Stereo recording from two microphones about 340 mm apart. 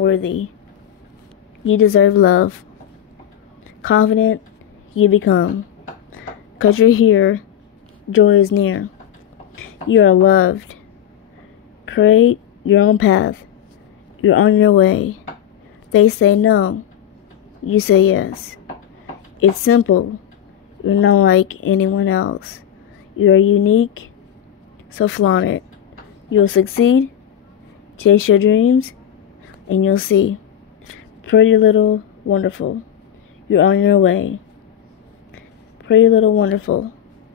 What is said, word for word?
worthy. You deserve love. Confident you become. 'Cause you're here, joy is near. You are loved. Create your own path. You're on your way. They say no. You say yes. It's simple. You're not like anyone else. You are unique, so flaunt it. You'll succeed. Chase your dreams, and you'll see. Pretty little wonderful. You're on your way. Pretty little wonderful.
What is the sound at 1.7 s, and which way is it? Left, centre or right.
Speech, left.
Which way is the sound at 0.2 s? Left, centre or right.
Left.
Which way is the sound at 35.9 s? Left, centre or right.
Left.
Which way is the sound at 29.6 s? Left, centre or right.
Left.